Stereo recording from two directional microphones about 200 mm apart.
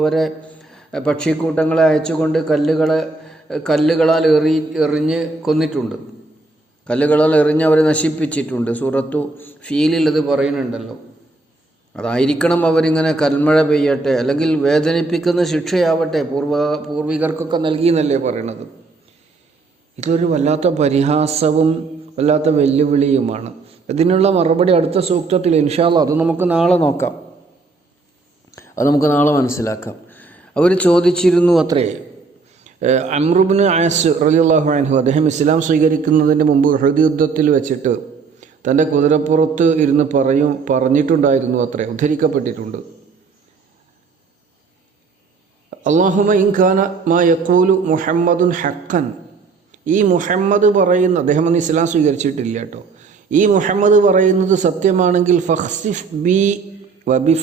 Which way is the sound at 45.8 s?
40° right (ahead or behind).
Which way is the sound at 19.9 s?
35° right (ahead or behind).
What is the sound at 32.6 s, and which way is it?
A man's voice, 35° right (ahead or behind).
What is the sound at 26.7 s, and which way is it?
Speech, 10° left (ahead or behind).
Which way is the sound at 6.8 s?
5° left (ahead or behind).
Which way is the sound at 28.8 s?
10° left (ahead or behind).